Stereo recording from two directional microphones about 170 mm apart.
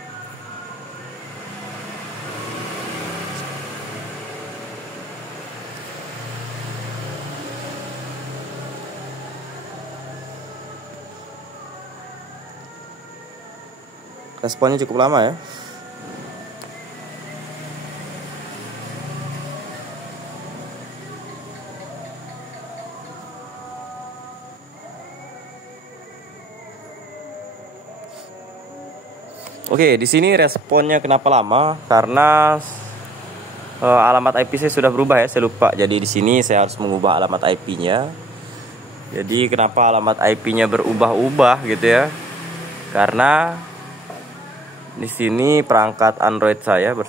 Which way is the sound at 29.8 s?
70° right (ahead or behind).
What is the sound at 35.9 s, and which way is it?
Speech, 40° right (ahead or behind).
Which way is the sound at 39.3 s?
40° right (ahead or behind).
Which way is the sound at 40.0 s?
25° right (ahead or behind).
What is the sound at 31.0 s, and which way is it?
A man's voice, 40° right (ahead or behind).